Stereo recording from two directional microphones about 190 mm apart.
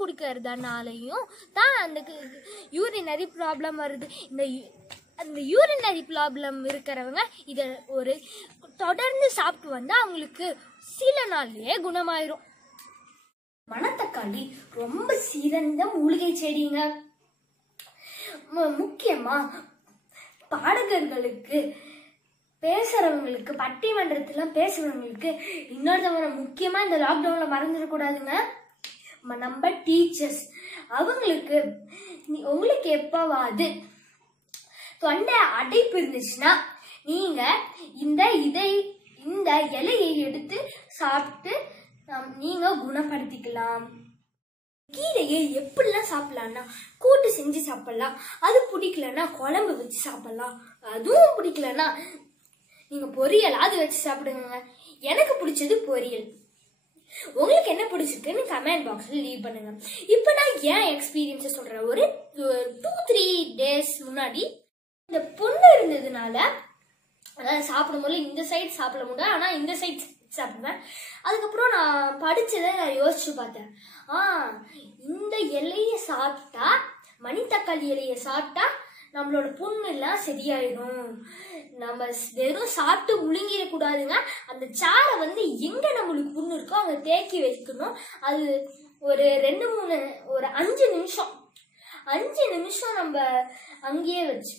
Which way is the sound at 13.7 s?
10° left (ahead or behind).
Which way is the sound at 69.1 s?
Centre (ahead or behind).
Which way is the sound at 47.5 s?
Centre (ahead or behind).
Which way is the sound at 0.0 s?
Centre (ahead or behind).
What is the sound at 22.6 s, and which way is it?
Speech, 10° left (ahead or behind).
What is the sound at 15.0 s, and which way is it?
Speech, 10° left (ahead or behind).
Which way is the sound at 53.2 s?
Centre (ahead or behind).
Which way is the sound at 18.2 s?
10° left (ahead or behind).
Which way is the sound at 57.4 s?
Centre (ahead or behind).